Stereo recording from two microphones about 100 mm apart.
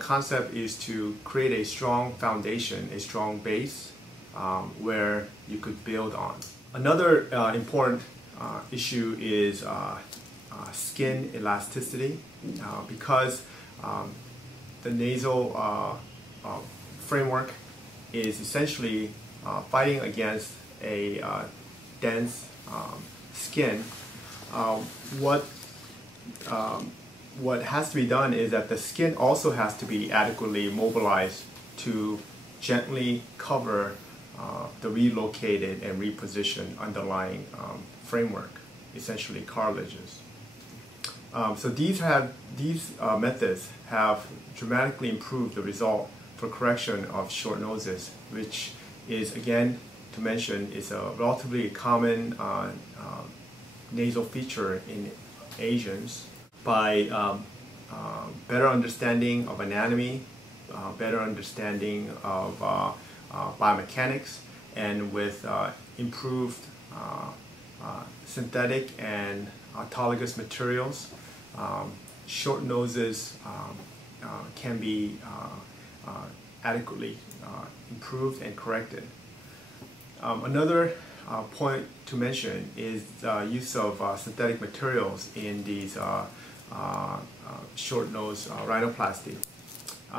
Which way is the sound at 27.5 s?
Centre (ahead or behind).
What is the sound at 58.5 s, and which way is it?
Speech, centre (ahead or behind).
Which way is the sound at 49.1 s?
Centre (ahead or behind).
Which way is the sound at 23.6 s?
5° left (ahead or behind).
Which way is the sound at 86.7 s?
5° right (ahead or behind).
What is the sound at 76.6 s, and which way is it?
Speech, centre (ahead or behind).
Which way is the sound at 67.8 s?
Centre (ahead or behind).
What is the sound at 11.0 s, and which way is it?
Speech, centre (ahead or behind).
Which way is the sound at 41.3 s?
Centre (ahead or behind).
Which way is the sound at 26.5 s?
20° left (ahead or behind).